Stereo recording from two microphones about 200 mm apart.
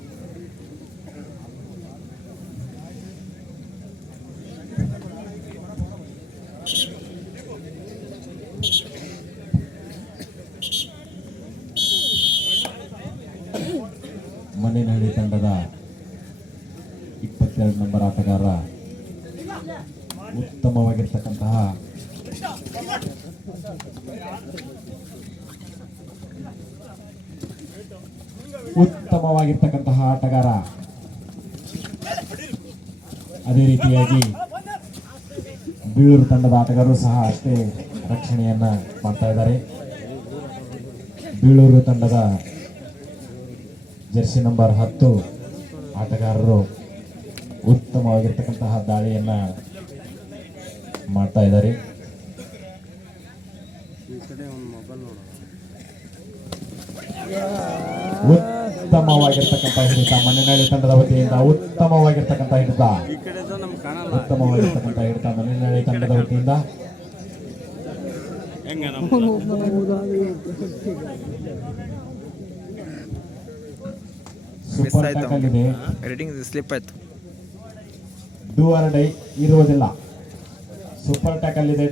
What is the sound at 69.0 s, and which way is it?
Speech, 45° left (ahead or behind).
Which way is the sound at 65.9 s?
10° right (ahead or behind).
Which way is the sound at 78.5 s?
20° left (ahead or behind).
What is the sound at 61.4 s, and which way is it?
A man's voice, 20° right (ahead or behind).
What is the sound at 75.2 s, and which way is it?
Speech, centre (ahead or behind).